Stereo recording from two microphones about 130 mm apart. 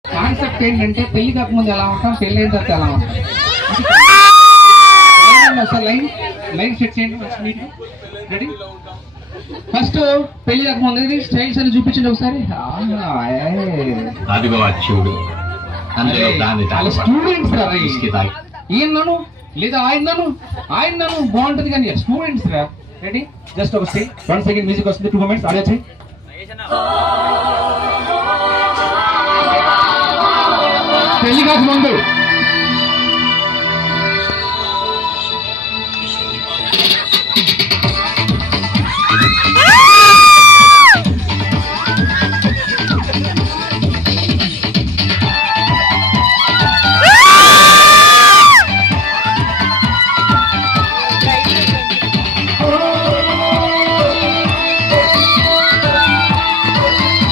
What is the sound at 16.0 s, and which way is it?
A woman's voice, 15° right (ahead or behind).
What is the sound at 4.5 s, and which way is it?
Emergency vehicle, 20° right (ahead or behind).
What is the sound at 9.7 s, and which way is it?
A woman's voice, 10° right (ahead or behind).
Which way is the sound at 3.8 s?
15° right (ahead or behind).